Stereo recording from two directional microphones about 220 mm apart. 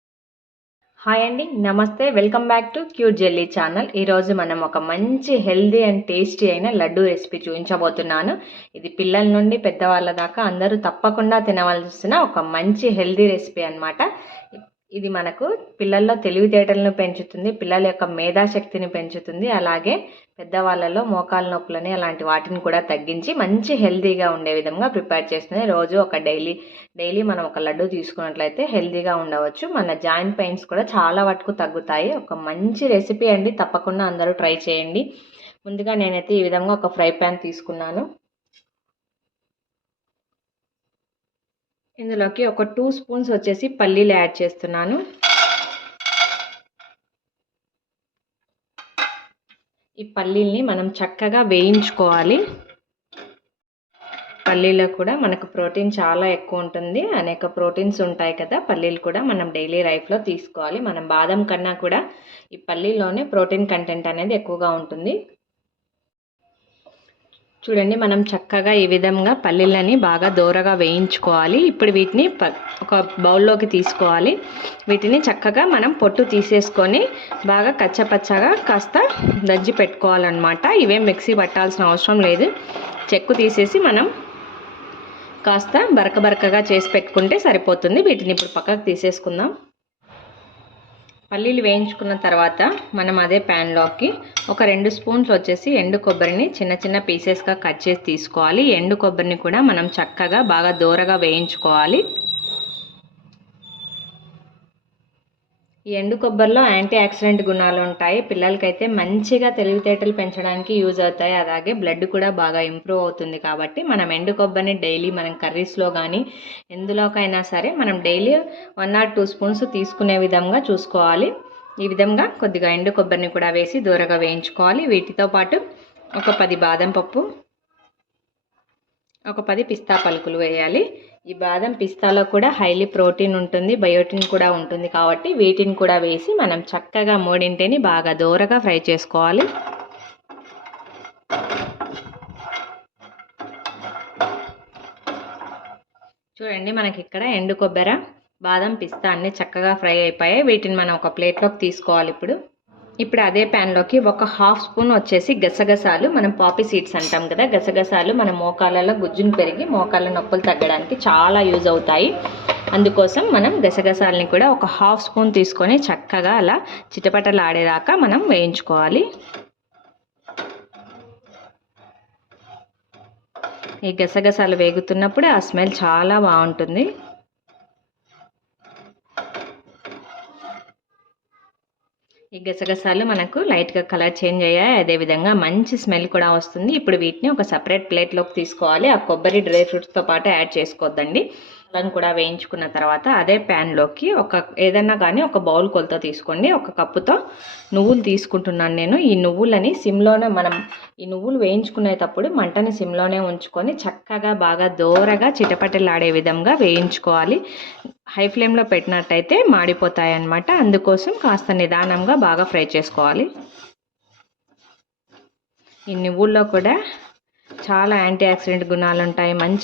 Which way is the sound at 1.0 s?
10° left (ahead or behind).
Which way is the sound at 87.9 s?
45° left (ahead or behind).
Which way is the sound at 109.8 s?
30° left (ahead or behind).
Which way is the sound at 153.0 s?
45° left (ahead or behind).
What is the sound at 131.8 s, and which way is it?
A woman's voice, 25° left (ahead or behind).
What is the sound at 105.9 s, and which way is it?
A woman's voice, 40° left (ahead or behind).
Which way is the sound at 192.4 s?
45° left (ahead or behind).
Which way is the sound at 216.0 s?
45° left (ahead or behind).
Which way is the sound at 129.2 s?
45° left (ahead or behind).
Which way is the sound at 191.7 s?
25° left (ahead or behind).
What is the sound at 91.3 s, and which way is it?
Speech, 45° left (ahead or behind).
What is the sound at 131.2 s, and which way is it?
A woman's voice, 30° left (ahead or behind).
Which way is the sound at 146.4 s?
50° left (ahead or behind).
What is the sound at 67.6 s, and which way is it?
A woman's voice, 20° left (ahead or behind).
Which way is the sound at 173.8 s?
45° left (ahead or behind).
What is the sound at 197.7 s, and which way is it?
A woman's voice, 35° left (ahead or behind).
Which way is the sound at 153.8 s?
45° left (ahead or behind).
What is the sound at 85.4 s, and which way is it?
A woman's voice, 40° left (ahead or behind).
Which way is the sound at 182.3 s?
40° left (ahead or behind).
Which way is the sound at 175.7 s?
45° left (ahead or behind).